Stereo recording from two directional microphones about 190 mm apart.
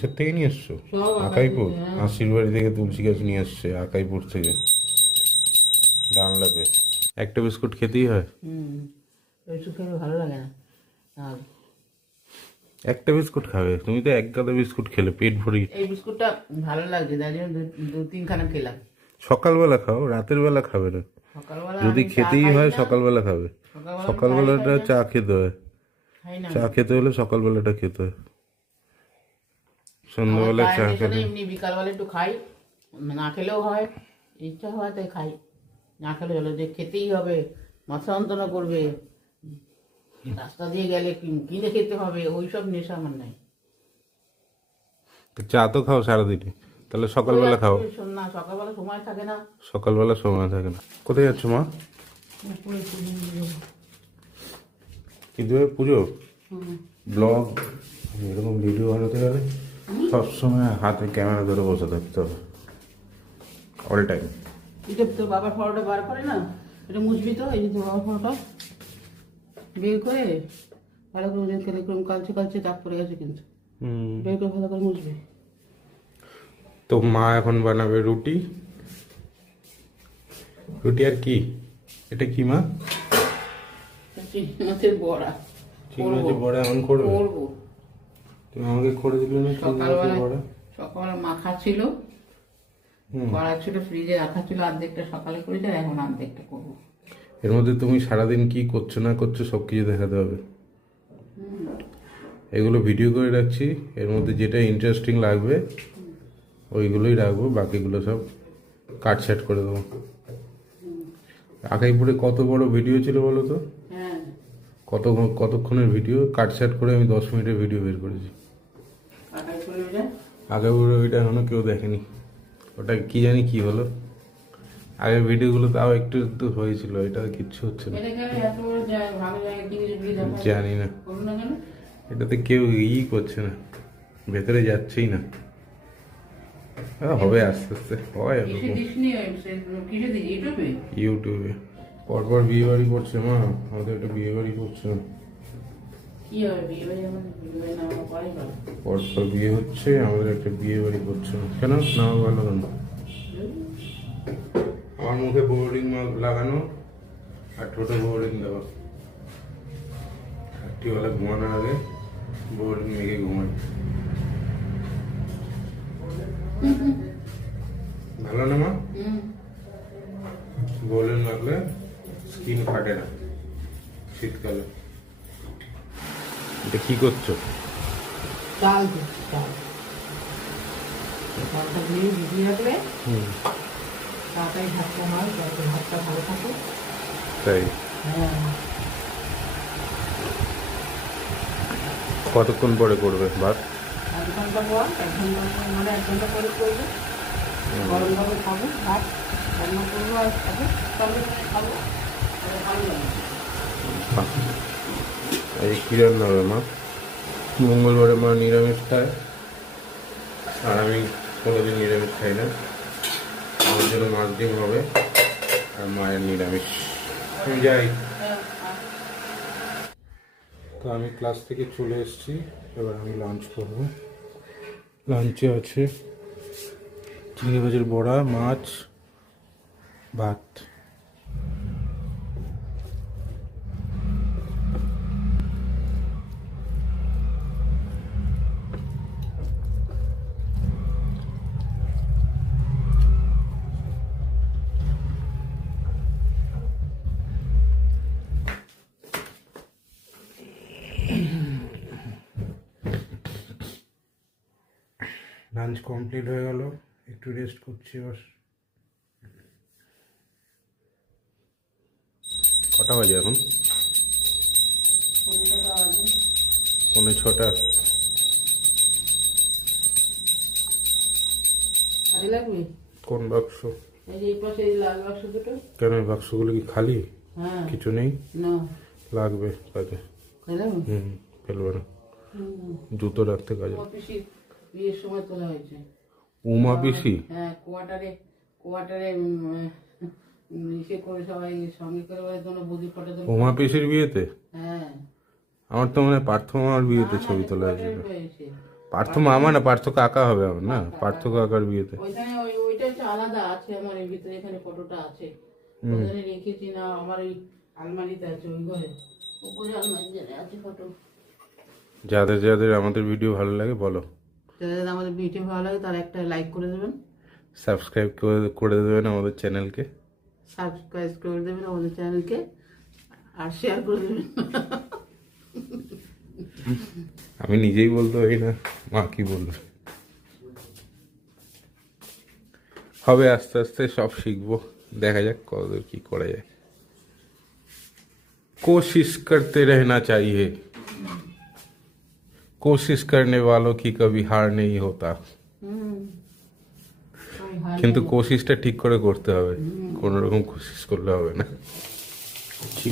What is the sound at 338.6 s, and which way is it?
Speech, centre (ahead or behind).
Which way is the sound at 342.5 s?
Centre (ahead or behind).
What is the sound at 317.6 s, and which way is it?
A woman's voice, 5° right (ahead or behind).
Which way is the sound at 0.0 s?
5° left (ahead or behind).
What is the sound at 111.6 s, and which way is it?
A man's voice, 5° right (ahead or behind).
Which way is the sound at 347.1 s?
Centre (ahead or behind).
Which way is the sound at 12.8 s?
15° right (ahead or behind).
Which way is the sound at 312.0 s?
5° right (ahead or behind).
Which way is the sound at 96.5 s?
10° left (ahead or behind).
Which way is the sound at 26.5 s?
25° right (ahead or behind).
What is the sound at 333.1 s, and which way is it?
Speech, 5° right (ahead or behind).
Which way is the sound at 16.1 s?
20° left (ahead or behind).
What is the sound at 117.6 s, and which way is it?
A man's voice, 5° right (ahead or behind).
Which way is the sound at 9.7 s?
10° left (ahead or behind).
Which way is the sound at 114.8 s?
10° right (ahead or behind).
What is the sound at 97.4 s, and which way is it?
Speech, centre (ahead or behind).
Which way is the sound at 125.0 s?
5° right (ahead or behind).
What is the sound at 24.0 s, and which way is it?
Speech, 25° right (ahead or behind).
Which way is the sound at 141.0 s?
5° left (ahead or behind).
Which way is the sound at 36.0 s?
Centre (ahead or behind).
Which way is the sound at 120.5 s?
15° left (ahead or behind).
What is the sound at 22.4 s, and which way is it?
Speech, 25° right (ahead or behind).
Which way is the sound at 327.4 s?
Centre (ahead or behind).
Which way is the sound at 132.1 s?
Centre (ahead or behind).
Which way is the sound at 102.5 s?
5° right (ahead or behind).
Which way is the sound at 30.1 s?
Centre (ahead or behind).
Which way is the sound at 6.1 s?
5° left (ahead or behind).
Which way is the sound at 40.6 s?
15° left (ahead or behind).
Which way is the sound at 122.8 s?
Centre (ahead or behind).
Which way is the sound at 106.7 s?
5° right (ahead or behind).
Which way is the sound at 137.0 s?
Centre (ahead or behind).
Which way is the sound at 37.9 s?
20° left (ahead or behind).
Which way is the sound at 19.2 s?
15° right (ahead or behind).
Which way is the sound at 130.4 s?
Centre (ahead or behind).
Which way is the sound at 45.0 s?
Centre (ahead or behind).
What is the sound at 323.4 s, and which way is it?
A woman's voice, 5° left (ahead or behind).